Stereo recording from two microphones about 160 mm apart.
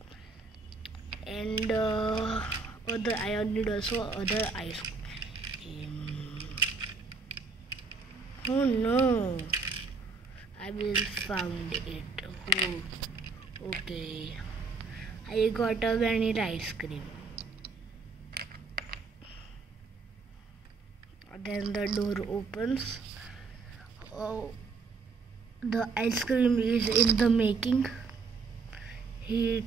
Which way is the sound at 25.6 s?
5° right (ahead or behind).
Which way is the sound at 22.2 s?
15° left (ahead or behind).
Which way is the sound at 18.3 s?
70° right (ahead or behind).